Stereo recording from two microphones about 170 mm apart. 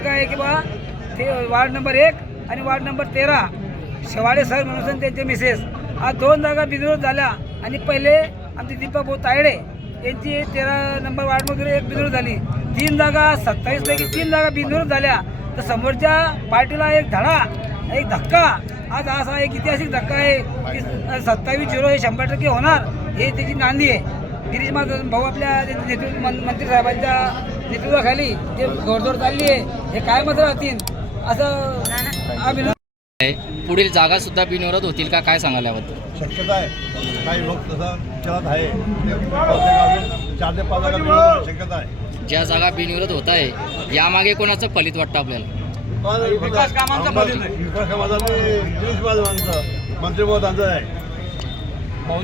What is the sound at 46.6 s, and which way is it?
Speech, 60° right (ahead or behind).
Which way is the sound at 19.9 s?
10° right (ahead or behind).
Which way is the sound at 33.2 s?
65° right (ahead or behind).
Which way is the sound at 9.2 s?
15° right (ahead or behind).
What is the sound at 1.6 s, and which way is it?
Speech, 10° right (ahead or behind).